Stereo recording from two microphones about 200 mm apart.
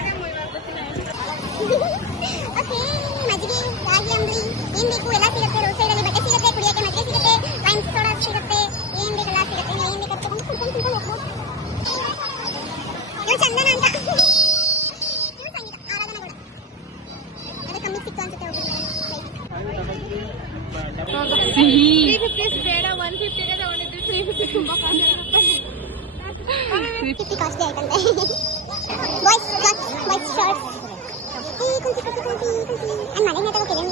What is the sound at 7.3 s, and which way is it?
Vehicle, 5° right (ahead or behind).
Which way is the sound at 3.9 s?
15° left (ahead or behind).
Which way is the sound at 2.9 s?
15° left (ahead or behind).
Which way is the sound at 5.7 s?
15° left (ahead or behind).